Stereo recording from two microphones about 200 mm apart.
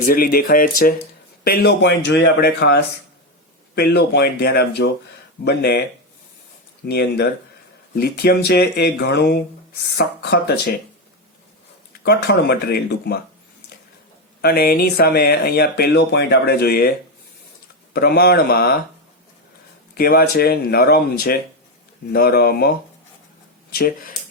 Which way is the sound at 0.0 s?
45° left (ahead or behind).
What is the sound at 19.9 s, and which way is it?
Speech, 50° left (ahead or behind).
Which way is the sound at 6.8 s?
55° left (ahead or behind).